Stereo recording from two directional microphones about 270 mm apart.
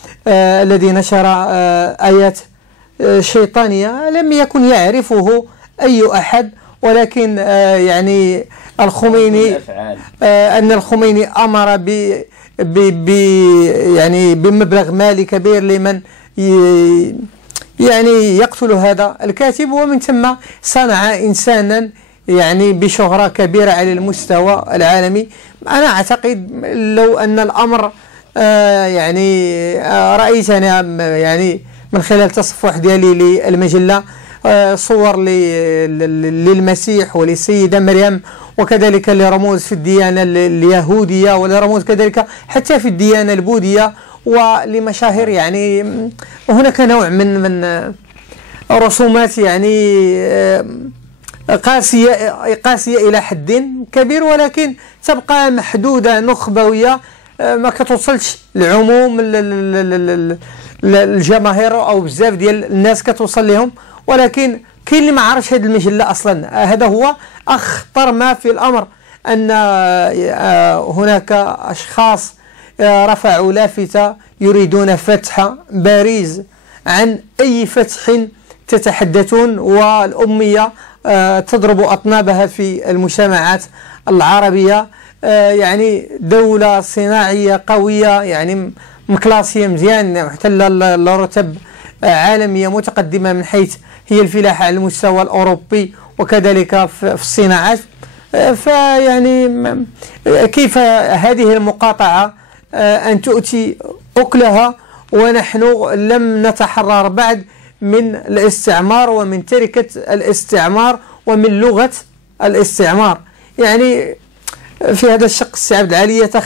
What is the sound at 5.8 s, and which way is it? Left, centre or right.
Speech, centre.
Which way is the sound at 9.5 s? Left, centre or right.
Centre.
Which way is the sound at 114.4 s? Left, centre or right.
Centre.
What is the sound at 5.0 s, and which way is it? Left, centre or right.
A woman's voice, left.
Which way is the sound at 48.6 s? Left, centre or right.
Left.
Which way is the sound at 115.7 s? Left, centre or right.
Centre.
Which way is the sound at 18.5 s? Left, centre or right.
Centre.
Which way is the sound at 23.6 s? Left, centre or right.
Centre.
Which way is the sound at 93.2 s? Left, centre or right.
Centre.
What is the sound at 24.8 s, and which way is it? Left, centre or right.
A woman's voice, centre.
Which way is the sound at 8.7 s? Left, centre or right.
Left.